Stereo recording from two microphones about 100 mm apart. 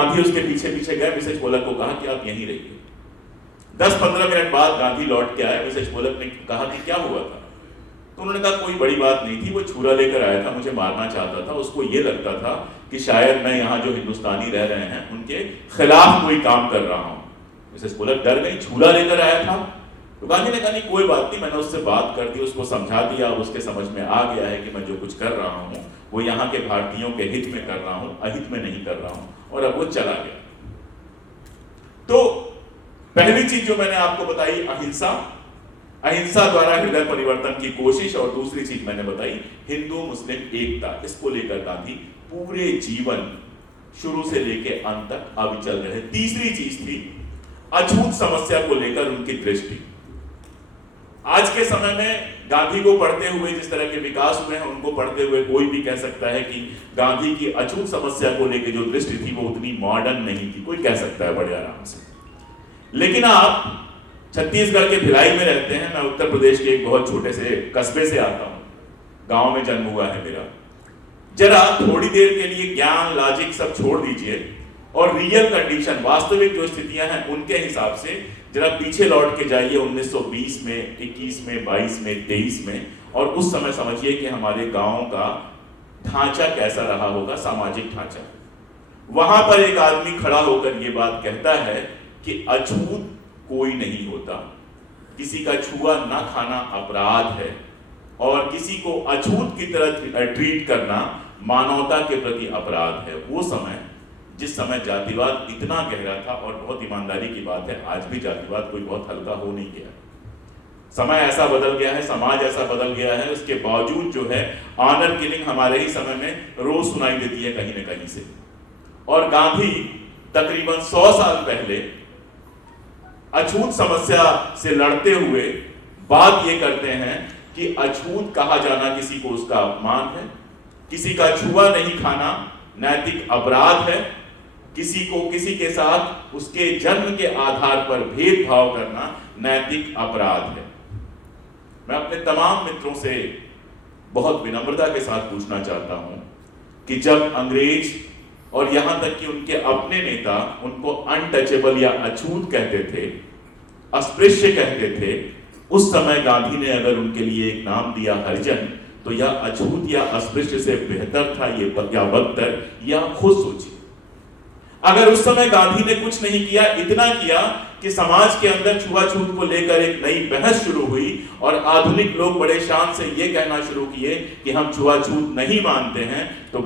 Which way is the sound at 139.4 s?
20° left (ahead or behind).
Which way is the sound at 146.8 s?
25° left (ahead or behind).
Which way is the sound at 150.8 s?
25° left (ahead or behind).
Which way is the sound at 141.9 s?
25° left (ahead or behind).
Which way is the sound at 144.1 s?
25° left (ahead or behind).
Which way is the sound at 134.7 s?
25° left (ahead or behind).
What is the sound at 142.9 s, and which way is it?
A man's voice, 35° left (ahead or behind).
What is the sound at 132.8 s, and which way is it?
A man's voice, 25° left (ahead or behind).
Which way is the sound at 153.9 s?
20° left (ahead or behind).